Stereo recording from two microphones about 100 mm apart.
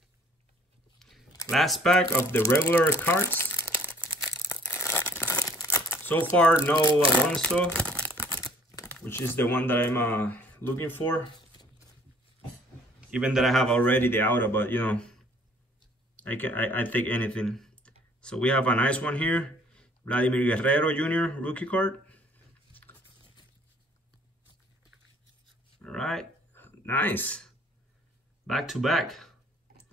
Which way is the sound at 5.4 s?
35° left (ahead or behind).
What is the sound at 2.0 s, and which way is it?
Speech, 25° left (ahead or behind).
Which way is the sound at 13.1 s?
5° right (ahead or behind).